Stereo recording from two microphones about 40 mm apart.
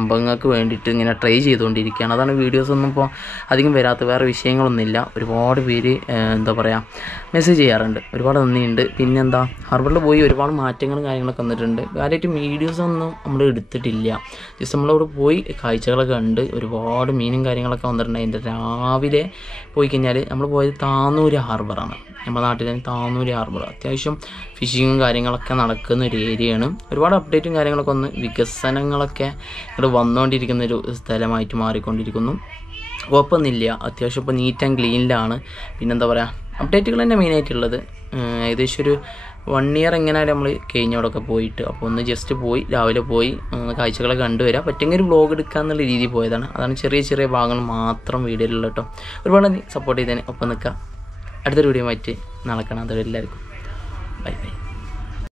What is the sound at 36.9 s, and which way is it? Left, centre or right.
Speech, left.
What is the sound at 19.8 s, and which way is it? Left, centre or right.
Speech, centre.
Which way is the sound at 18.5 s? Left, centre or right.
Left.